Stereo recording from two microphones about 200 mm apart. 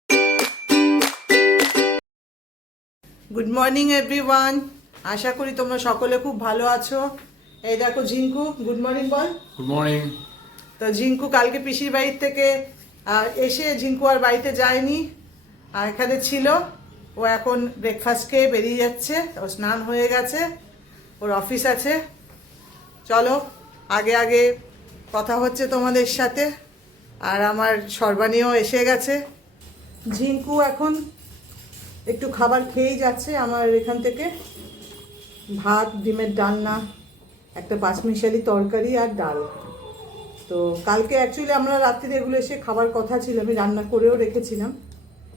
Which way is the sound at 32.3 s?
20° right (ahead or behind).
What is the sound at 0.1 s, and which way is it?
Music, 5° left (ahead or behind).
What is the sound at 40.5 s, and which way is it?
Speech, 20° right (ahead or behind).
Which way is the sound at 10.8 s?
10° left (ahead or behind).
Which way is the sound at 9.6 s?
5° right (ahead or behind).